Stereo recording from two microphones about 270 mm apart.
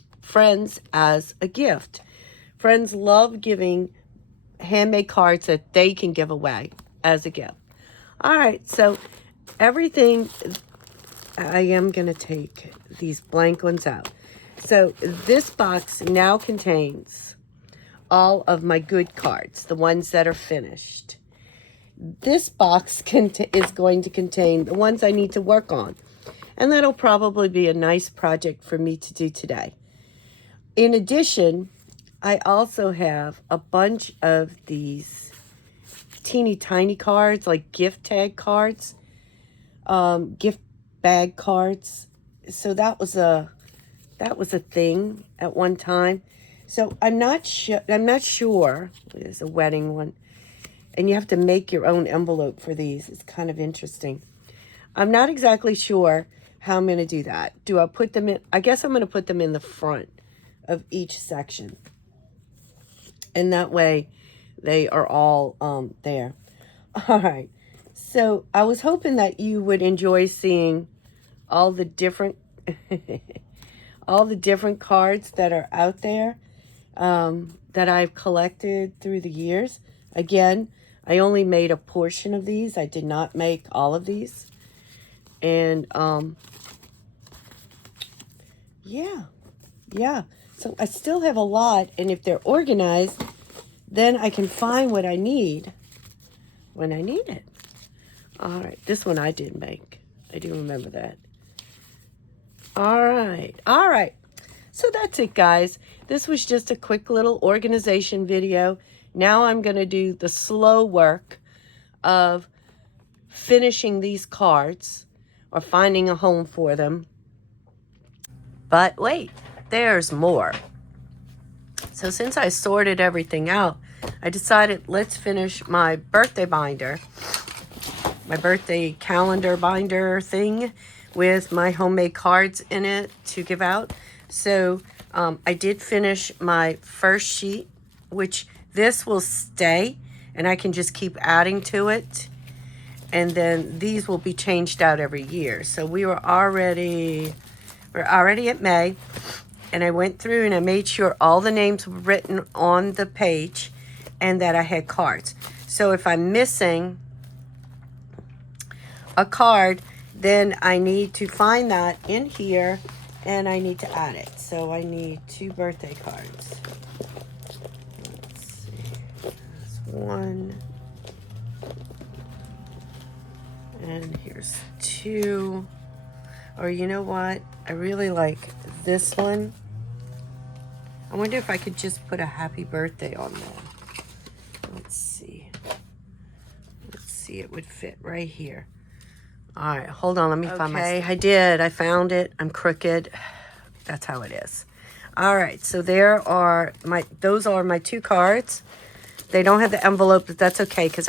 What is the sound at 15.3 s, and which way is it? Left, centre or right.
A woman's voice, centre.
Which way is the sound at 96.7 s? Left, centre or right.
Left.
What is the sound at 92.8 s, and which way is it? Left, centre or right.
Speech, centre.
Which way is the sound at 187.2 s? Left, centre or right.
Centre.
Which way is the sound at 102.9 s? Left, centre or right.
Centre.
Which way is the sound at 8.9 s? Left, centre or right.
Centre.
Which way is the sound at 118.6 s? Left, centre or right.
Centre.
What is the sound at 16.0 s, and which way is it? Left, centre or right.
Speech, centre.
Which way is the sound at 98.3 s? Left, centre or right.
Centre.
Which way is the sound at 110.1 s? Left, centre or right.
Centre.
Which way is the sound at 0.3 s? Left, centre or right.
Centre.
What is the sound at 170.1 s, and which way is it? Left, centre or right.
Speech, centre.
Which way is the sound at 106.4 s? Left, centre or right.
Centre.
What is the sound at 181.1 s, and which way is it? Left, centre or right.
Speech, centre.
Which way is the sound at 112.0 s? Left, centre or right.
Centre.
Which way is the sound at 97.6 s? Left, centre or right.
Centre.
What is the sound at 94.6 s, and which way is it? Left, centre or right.
Speech, centre.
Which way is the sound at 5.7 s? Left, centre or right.
Centre.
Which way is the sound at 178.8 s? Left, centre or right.
Centre.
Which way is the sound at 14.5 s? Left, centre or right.
Centre.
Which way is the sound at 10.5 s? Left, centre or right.
Centre.